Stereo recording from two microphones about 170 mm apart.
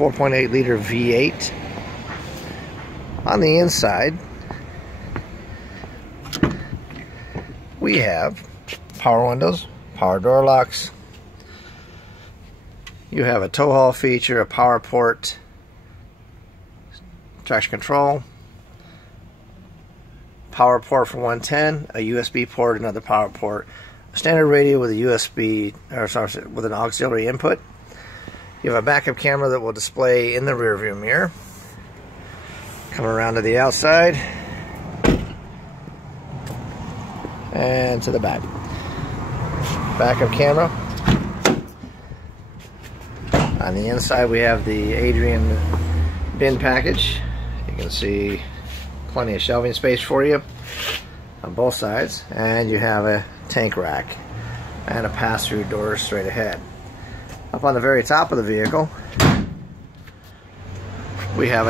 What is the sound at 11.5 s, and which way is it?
Vehicle, 35° left (ahead or behind).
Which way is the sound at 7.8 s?
20° left (ahead or behind).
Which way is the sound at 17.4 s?
25° left (ahead or behind).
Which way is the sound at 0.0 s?
5° left (ahead or behind).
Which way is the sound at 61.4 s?
Centre (ahead or behind).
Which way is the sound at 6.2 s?
10° left (ahead or behind).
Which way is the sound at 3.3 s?
20° left (ahead or behind).